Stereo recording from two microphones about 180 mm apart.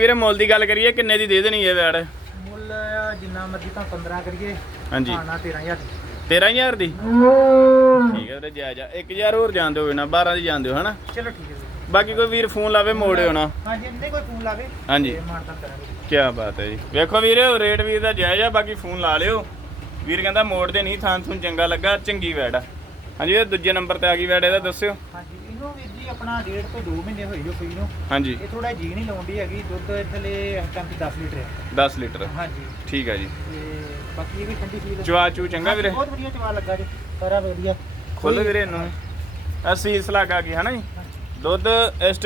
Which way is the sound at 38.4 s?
Centre (ahead or behind).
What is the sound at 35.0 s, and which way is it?
Speech, 5° right (ahead or behind).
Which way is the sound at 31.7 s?
5° right (ahead or behind).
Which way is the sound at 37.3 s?
20° right (ahead or behind).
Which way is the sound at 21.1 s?
10° right (ahead or behind).